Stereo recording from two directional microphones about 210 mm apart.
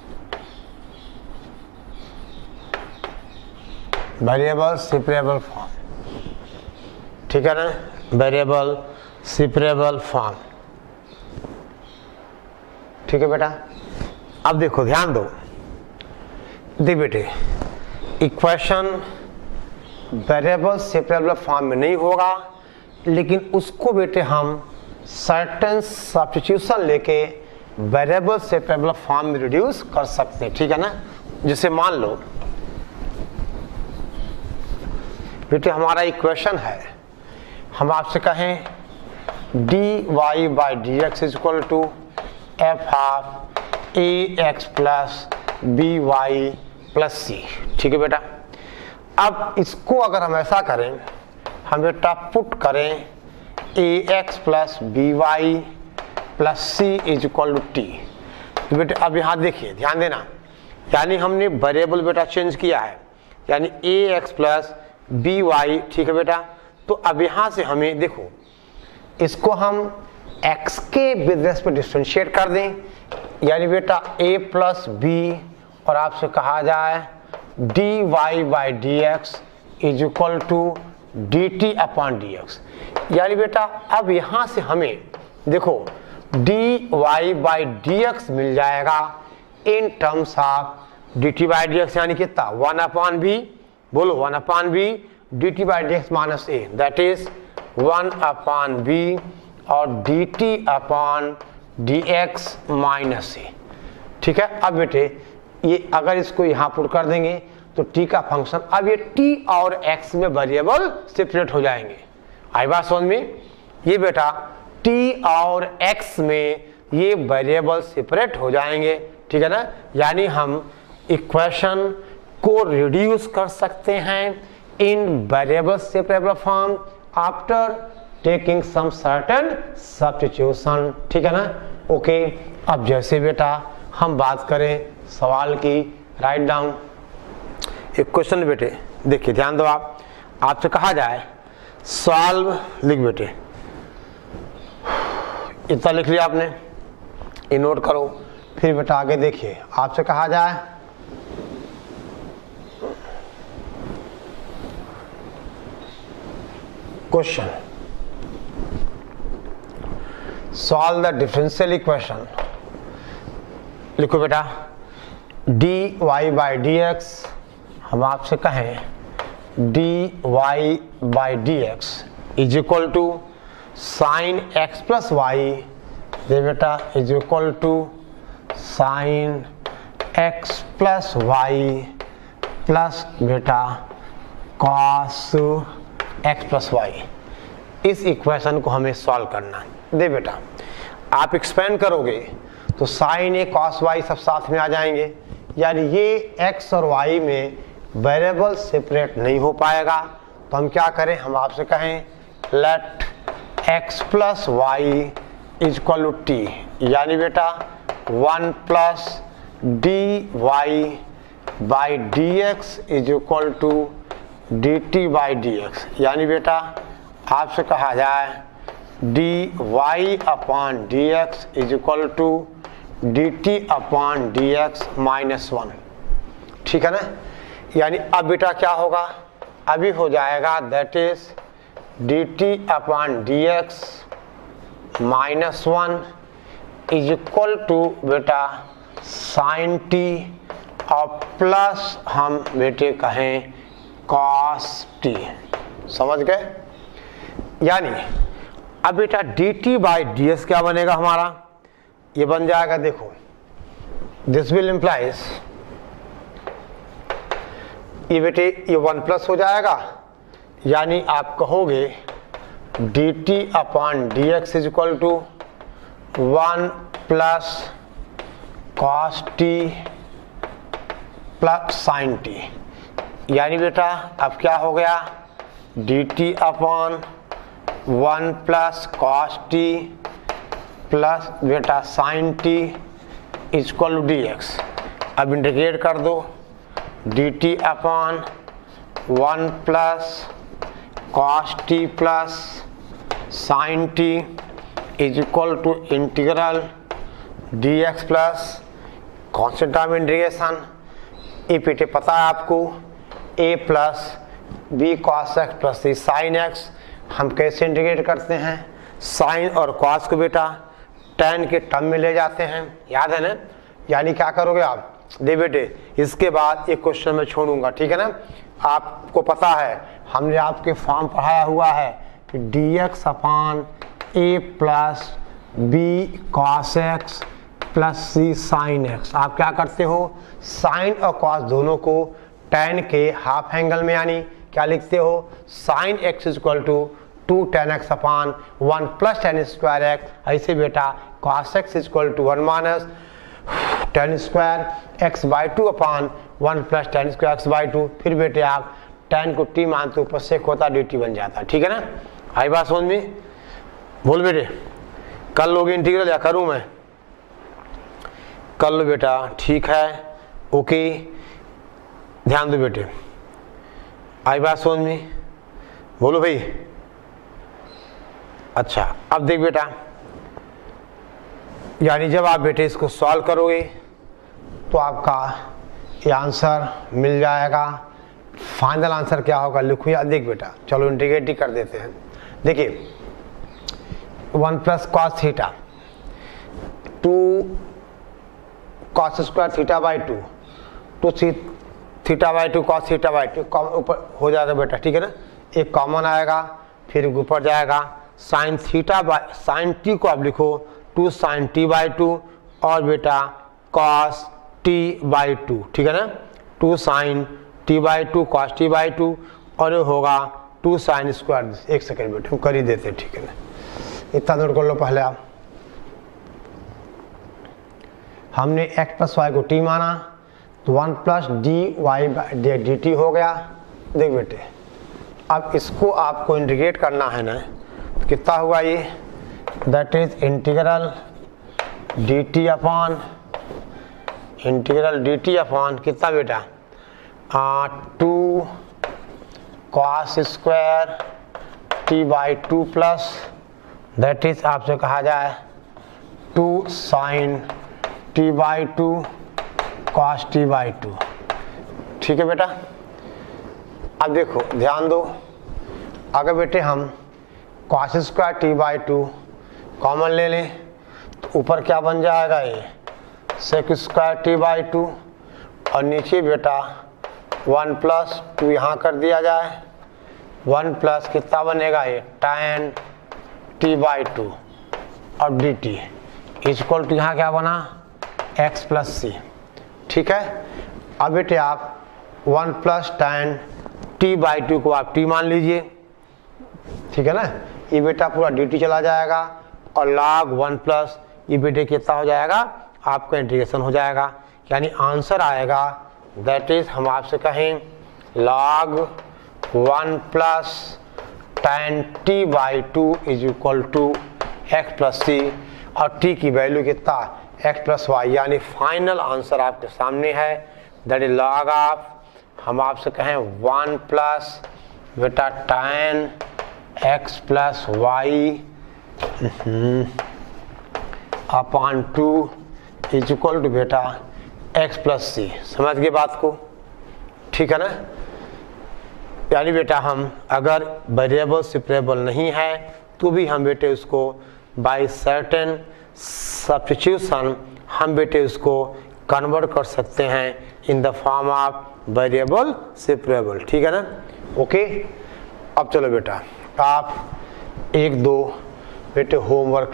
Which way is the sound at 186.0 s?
10° right (ahead or behind).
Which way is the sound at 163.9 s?
15° right (ahead or behind).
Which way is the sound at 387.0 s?
20° right (ahead or behind).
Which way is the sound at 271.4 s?
15° right (ahead or behind).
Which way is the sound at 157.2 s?
10° right (ahead or behind).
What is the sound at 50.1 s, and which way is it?
A man's voice, 10° right (ahead or behind).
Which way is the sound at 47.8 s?
15° right (ahead or behind).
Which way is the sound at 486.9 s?
15° right (ahead or behind).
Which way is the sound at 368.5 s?
15° right (ahead or behind).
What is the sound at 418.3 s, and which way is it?
A man's voice, 15° right (ahead or behind).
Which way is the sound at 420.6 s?
25° right (ahead or behind).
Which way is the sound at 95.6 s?
15° right (ahead or behind).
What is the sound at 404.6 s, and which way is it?
A man's voice, 10° right (ahead or behind).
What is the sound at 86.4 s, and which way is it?
A man's voice, 10° right (ahead or behind).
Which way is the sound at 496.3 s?
10° right (ahead or behind).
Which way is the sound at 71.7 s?
10° right (ahead or behind).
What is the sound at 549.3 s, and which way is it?
A man's voice, 25° right (ahead or behind).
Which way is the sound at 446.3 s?
30° right (ahead or behind).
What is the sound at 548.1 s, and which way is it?
A man's voice, 25° right (ahead or behind).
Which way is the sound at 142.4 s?
15° right (ahead or behind).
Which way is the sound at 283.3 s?
15° right (ahead or behind).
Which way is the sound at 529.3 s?
15° right (ahead or behind).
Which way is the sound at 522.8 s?
15° right (ahead or behind).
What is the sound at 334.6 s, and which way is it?
A man's voice, 15° right (ahead or behind).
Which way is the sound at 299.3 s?
30° right (ahead or behind).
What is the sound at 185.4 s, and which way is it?
Speech, 25° right (ahead or behind).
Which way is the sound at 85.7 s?
25° right (ahead or behind).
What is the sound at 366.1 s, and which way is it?
A man's voice, 15° right (ahead or behind).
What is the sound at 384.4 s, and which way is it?
A man's voice, 15° right (ahead or behind).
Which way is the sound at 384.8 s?
25° right (ahead or behind).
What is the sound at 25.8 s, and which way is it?
A man's voice, 25° right (ahead or behind).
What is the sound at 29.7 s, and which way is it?
A man's voice, 25° right (ahead or behind).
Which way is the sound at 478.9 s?
10° right (ahead or behind).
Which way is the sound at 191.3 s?
15° right (ahead or behind).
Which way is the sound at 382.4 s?
15° right (ahead or behind).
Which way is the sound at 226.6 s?
10° right (ahead or behind).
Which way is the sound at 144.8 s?
15° right (ahead or behind).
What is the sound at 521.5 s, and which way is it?
Speech, 15° right (ahead or behind).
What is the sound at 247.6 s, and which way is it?
A man's voice, 15° right (ahead or behind).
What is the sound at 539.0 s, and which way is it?
A man's voice, 15° right (ahead or behind).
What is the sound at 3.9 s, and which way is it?
A man's voice, 15° right (ahead or behind).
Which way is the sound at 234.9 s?
20° right (ahead or behind).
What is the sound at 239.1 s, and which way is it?
A man's voice, 10° right (ahead or behind).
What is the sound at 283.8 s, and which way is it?
A man's voice, 15° right (ahead or behind).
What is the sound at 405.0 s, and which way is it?
A man's voice, 25° right (ahead or behind).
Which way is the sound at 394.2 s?
15° right (ahead or behind).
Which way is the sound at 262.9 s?
10° right (ahead or behind).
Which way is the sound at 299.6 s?
15° right (ahead or behind).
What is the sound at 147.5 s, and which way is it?
A man's voice, 15° right (ahead or behind).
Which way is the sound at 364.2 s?
15° right (ahead or behind).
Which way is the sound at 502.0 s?
15° right (ahead or behind).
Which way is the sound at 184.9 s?
15° right (ahead or behind).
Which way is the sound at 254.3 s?
15° right (ahead or behind).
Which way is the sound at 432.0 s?
15° right (ahead or behind).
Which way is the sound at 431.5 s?
15° right (ahead or behind).